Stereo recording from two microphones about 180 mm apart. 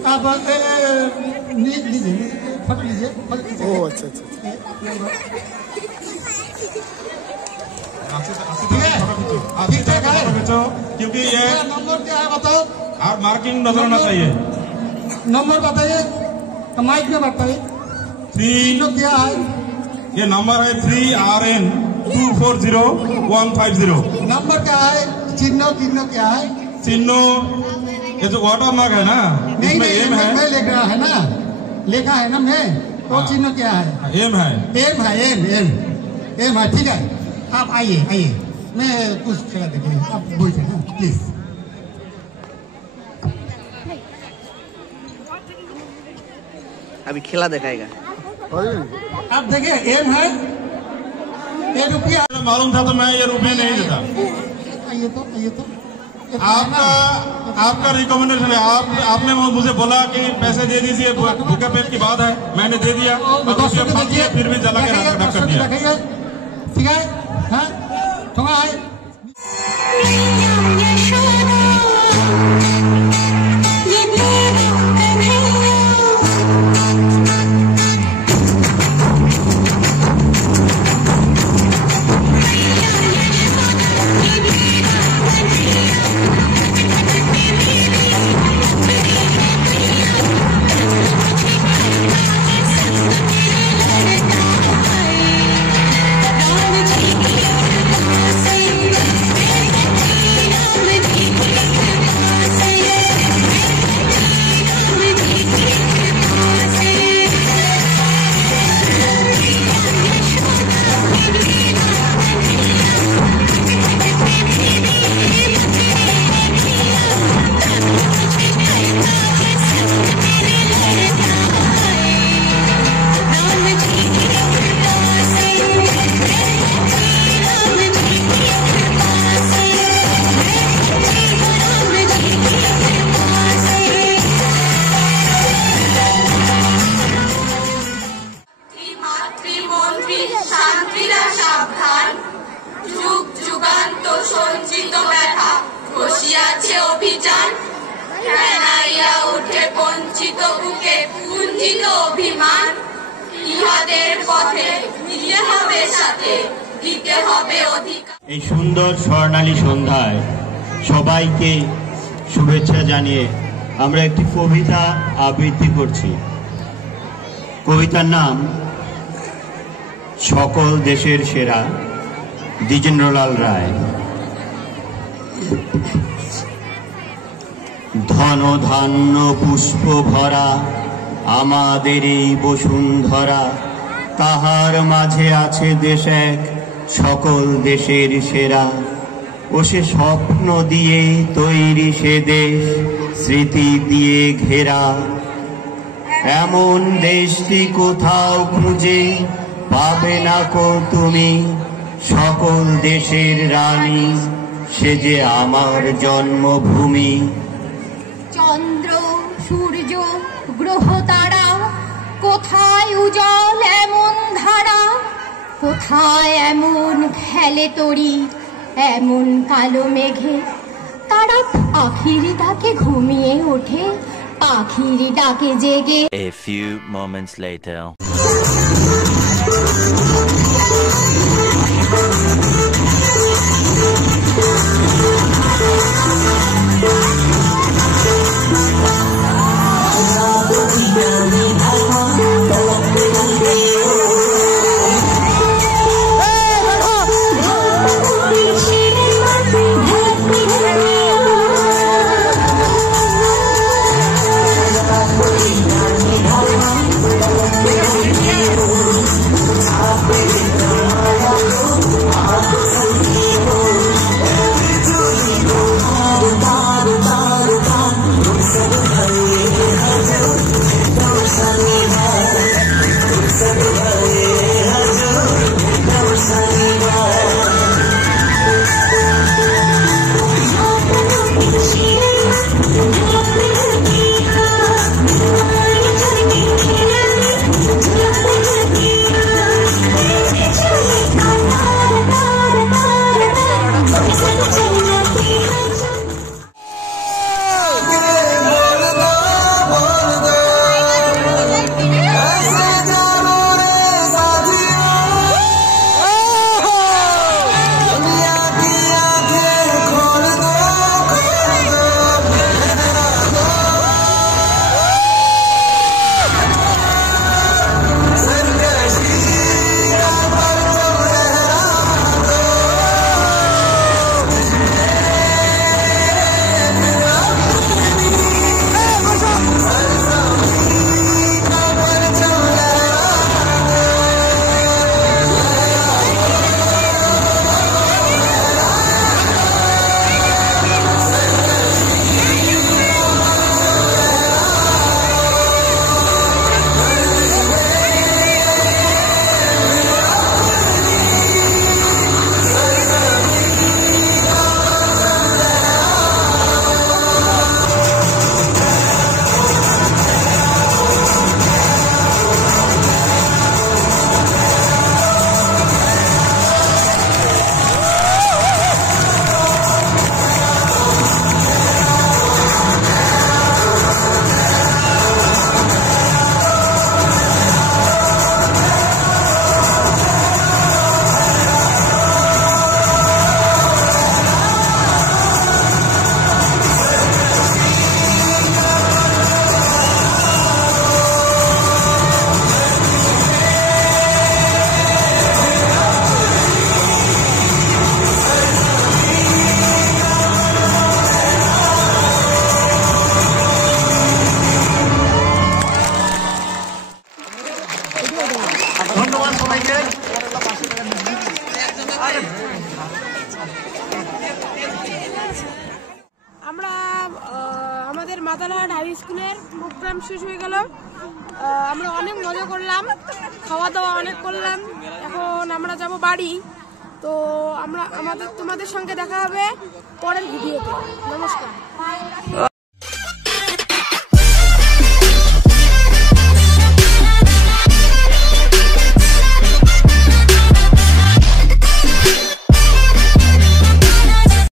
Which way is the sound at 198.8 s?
50° left (ahead or behind).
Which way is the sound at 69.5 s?
60° left (ahead or behind).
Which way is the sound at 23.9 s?
35° left (ahead or behind).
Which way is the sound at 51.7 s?
35° left (ahead or behind).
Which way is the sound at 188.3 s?
70° left (ahead or behind).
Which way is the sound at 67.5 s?
30° left (ahead or behind).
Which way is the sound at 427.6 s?
25° left (ahead or behind).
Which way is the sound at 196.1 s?
55° left (ahead or behind).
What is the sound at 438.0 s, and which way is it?
Music, centre (ahead or behind).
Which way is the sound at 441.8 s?
Centre (ahead or behind).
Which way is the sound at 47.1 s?
5° left (ahead or behind).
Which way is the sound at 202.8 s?
60° left (ahead or behind).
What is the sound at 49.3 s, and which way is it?
A woman's voice, 35° left (ahead or behind).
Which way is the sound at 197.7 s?
25° left (ahead or behind).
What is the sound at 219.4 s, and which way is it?
Music, 55° left (ahead or behind).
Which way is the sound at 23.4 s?
50° left (ahead or behind).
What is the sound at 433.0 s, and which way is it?
Music, centre (ahead or behind).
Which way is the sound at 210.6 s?
50° left (ahead or behind).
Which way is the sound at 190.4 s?
50° left (ahead or behind).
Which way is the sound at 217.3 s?
55° left (ahead or behind).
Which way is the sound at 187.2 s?
50° left (ahead or behind).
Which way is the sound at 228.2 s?
20° left (ahead or behind).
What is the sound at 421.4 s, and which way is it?
Speech, 10° left (ahead or behind).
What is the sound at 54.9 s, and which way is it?
A woman's voice, 25° left (ahead or behind).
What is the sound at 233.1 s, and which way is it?
Music, 20° left (ahead or behind).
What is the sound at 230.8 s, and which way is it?
Music, 15° left (ahead or behind).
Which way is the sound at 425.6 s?
Centre (ahead or behind).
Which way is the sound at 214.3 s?
55° left (ahead or behind).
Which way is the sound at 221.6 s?
50° left (ahead or behind).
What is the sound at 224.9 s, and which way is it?
Music, 20° left (ahead or behind).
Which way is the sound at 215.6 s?
50° left (ahead or behind).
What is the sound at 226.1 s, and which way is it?
Speech, centre (ahead or behind).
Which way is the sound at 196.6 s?
60° left (ahead or behind).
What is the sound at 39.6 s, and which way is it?
A man's voice, 40° left (ahead or behind).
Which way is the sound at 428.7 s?
Centre (ahead or behind).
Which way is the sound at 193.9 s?
75° left (ahead or behind).